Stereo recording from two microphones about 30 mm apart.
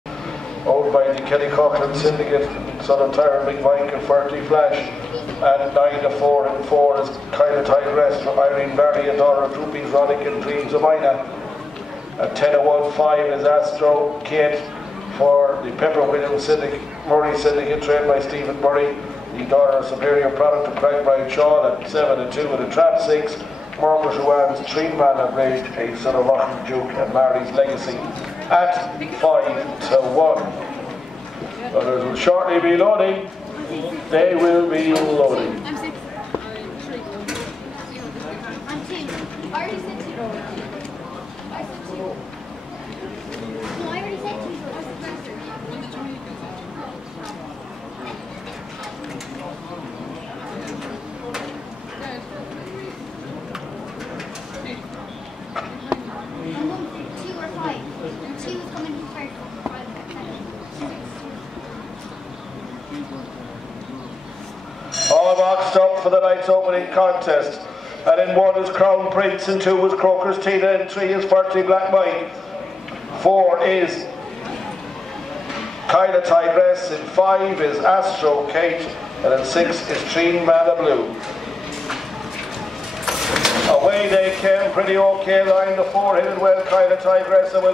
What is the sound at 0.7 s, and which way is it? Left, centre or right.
A man's voice, centre.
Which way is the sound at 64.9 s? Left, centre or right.
Centre.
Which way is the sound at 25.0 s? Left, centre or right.
Centre.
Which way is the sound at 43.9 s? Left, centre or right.
Centre.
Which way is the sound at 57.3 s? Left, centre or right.
Left.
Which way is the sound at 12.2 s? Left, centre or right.
Centre.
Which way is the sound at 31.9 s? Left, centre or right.
Centre.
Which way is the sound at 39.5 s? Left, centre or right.
Left.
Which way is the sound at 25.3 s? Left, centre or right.
Centre.